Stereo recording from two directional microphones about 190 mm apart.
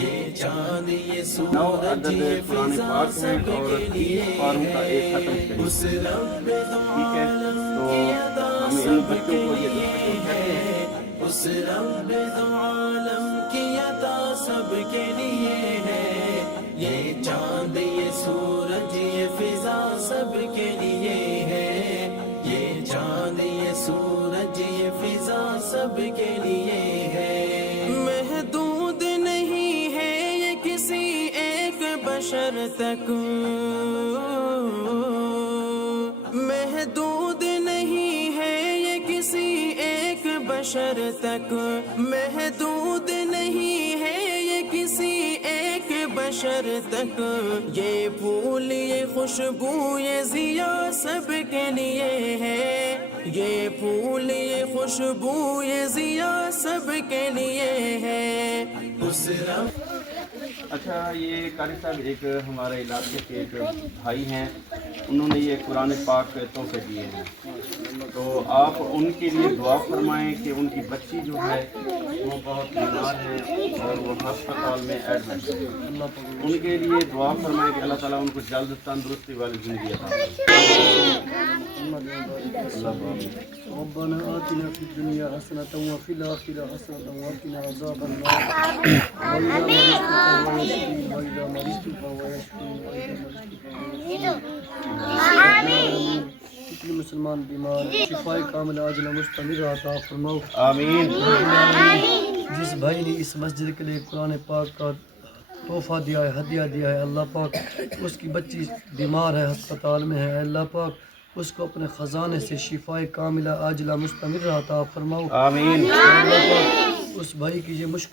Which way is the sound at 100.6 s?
5° left (ahead or behind).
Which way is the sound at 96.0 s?
30° right (ahead or behind).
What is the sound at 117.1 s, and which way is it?
Speech, 40° left (ahead or behind).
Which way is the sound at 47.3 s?
Centre (ahead or behind).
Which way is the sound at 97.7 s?
35° left (ahead or behind).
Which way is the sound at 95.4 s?
5° right (ahead or behind).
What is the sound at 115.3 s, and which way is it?
Speech, 5° left (ahead or behind).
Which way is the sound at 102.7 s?
40° left (ahead or behind).